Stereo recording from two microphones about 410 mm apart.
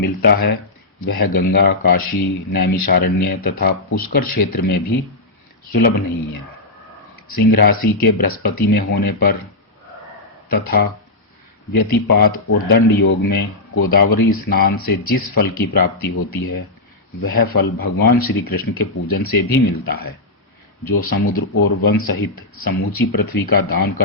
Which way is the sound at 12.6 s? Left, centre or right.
Left.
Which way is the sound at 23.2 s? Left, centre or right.
Left.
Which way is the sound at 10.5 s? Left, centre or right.
Left.